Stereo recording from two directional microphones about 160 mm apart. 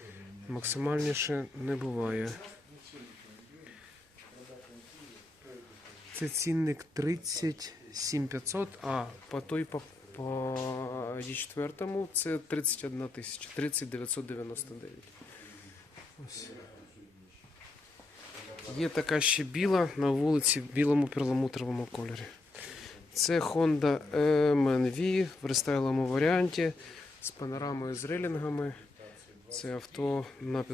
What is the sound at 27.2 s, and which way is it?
Speech, 20° left (ahead or behind).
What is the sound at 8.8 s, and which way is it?
Speech, centre (ahead or behind).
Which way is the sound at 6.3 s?
15° right (ahead or behind).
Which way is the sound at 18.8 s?
Centre (ahead or behind).